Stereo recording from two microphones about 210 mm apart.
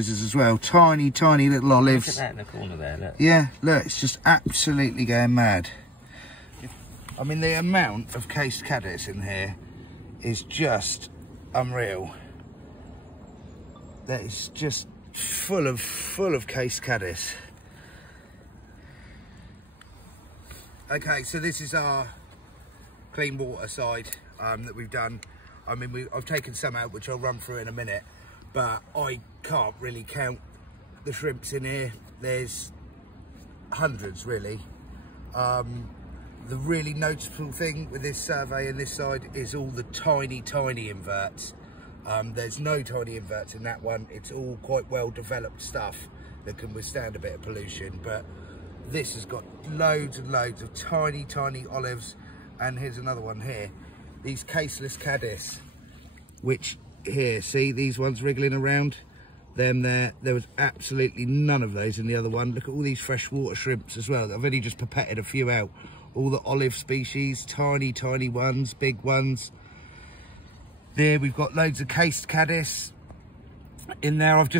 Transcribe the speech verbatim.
as well, tiny tiny little olives. Look at that in the corner there, look. Yeah, look, it's just absolutely going mad. I mean, the amount of cased caddis in here is just unreal. That is just full of full of cased caddis. Okay, so this is our clean water side um, that we've done. I mean, we, I've taken some out, which I'll run through in a minute, but I can't really count the shrimps in here. There's hundreds, really. Um, the really noticeable thing with this survey in this side is all the tiny, tiny inverts. Um, there's no tiny inverts in that one. It's all quite well developed stuff that can withstand a bit of pollution, but this has got loads and loads of tiny, tiny olives. And here's another one here. These caseless caddis, which here, see these ones wriggling around? Them there, there was absolutely none of those in the other one. Look at all these freshwater shrimps as well. I've only just pipetted a few out. All the olive species, tiny, tiny ones, big ones. There we've got loads of cased caddis in there. I've just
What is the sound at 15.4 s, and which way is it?
Speech, 10° left (ahead or behind).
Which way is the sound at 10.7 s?
10° left (ahead or behind).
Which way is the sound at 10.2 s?
25° left (ahead or behind).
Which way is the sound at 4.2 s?
10° left (ahead or behind).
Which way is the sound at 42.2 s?
10° left (ahead or behind).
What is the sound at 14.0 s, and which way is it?
A man's voice, 25° left (ahead or behind).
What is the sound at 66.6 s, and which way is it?
Speech, 25° left (ahead or behind).